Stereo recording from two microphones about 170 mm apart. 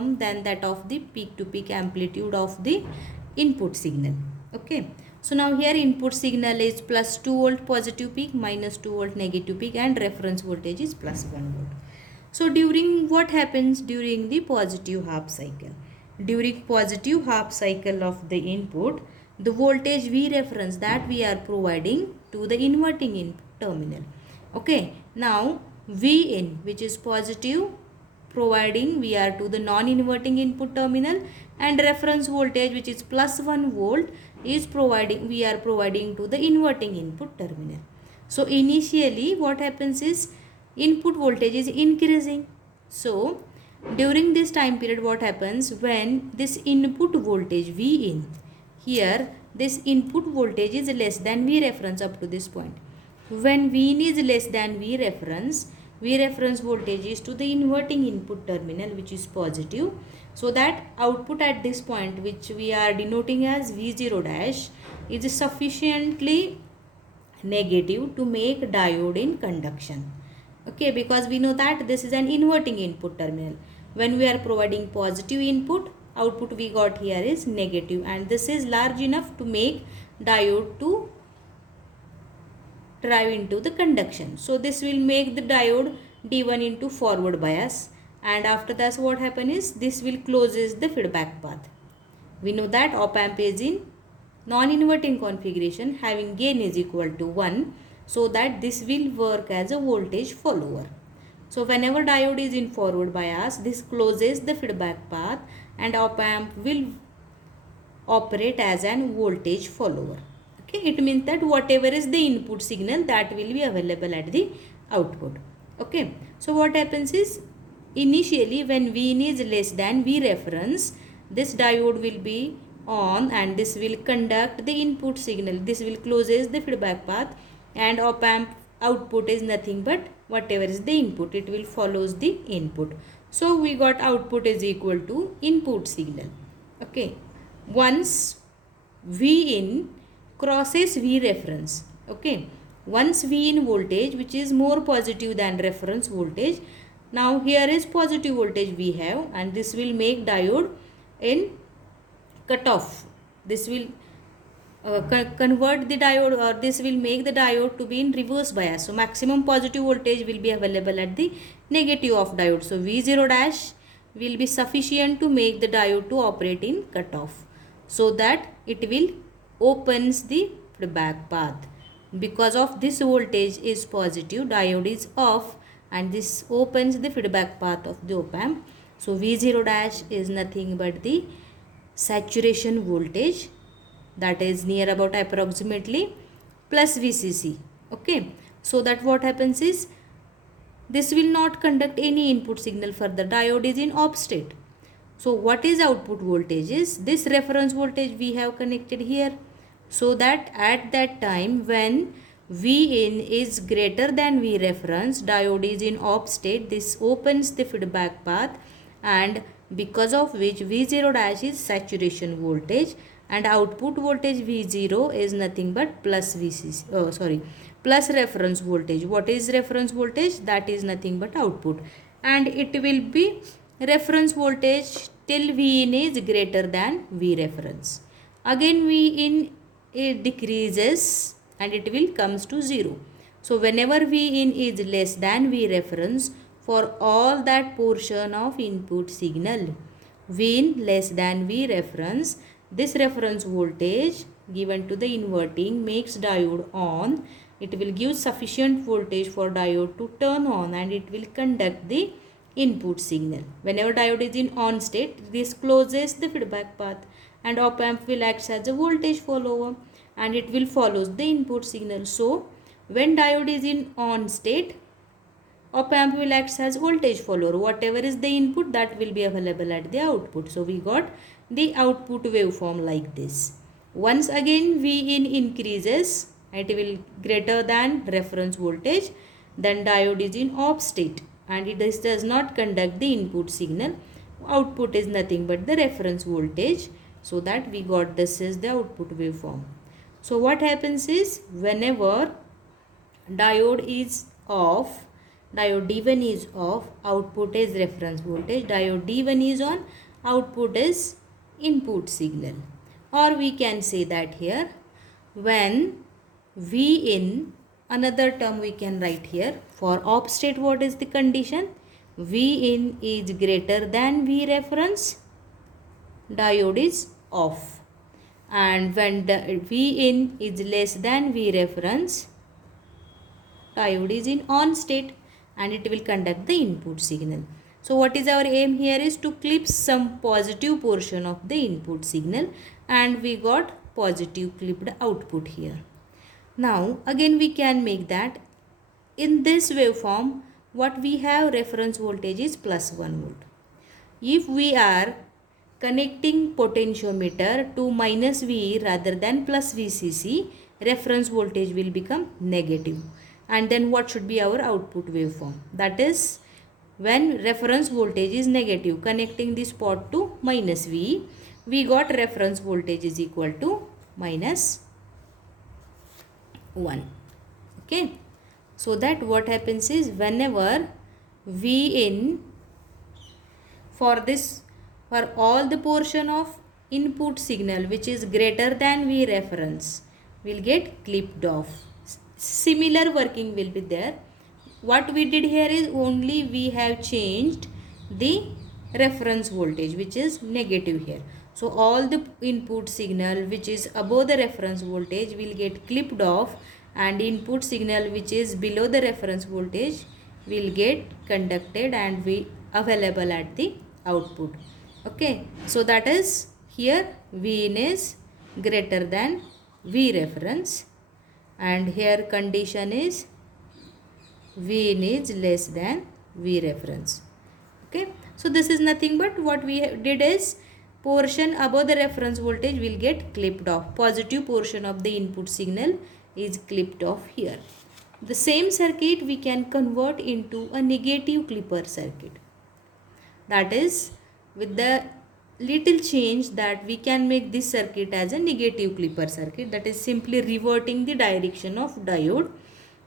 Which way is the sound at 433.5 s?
45° right (ahead or behind).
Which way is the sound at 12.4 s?
50° right (ahead or behind).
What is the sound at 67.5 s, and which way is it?
A woman's voice, 40° right (ahead or behind).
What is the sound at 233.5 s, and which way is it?
A woman's voice, 45° right (ahead or behind).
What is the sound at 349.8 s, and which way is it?
A woman's voice, 45° right (ahead or behind).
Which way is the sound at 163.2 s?
50° right (ahead or behind).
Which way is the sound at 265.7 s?
45° right (ahead or behind).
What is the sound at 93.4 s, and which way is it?
A woman's voice, 40° right (ahead or behind).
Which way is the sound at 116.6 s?
45° right (ahead or behind).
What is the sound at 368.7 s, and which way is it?
A woman's voice, 45° right (ahead or behind).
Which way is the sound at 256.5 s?
40° right (ahead or behind).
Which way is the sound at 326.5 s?
45° right (ahead or behind).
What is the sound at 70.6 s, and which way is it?
A woman's voice, 45° right (ahead or behind).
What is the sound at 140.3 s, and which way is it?
A woman's voice, 45° right (ahead or behind).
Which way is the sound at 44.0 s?
45° right (ahead or behind).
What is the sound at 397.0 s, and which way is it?
A woman's voice, 45° right (ahead or behind).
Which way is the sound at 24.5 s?
50° right (ahead or behind).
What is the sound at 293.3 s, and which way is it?
A woman's voice, 40° right (ahead or behind).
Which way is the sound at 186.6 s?
45° right (ahead or behind).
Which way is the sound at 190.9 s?
45° right (ahead or behind).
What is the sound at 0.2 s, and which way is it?
A woman's voice, 50° right (ahead or behind).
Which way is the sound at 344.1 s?
45° right (ahead or behind).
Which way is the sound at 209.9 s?
50° right (ahead or behind).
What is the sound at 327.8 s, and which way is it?
A woman's voice, 45° right (ahead or behind).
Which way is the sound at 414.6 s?
50° right (ahead or behind).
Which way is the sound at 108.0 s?
45° right (ahead or behind).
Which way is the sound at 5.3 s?
45° right (ahead or behind).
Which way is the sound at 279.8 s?
40° right (ahead or behind).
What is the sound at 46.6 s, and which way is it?
A woman's voice, 45° right (ahead or behind).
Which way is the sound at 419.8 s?
50° right (ahead or behind).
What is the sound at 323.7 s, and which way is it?
A woman's voice, 40° right (ahead or behind).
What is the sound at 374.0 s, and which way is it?
A woman's voice, 45° right (ahead or behind).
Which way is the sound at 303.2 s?
40° right (ahead or behind).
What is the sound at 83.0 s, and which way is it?
A woman's voice, 45° right (ahead or behind).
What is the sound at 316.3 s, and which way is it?
A woman's voice, 40° right (ahead or behind).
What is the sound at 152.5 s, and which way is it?
A woman's voice, 40° right (ahead or behind).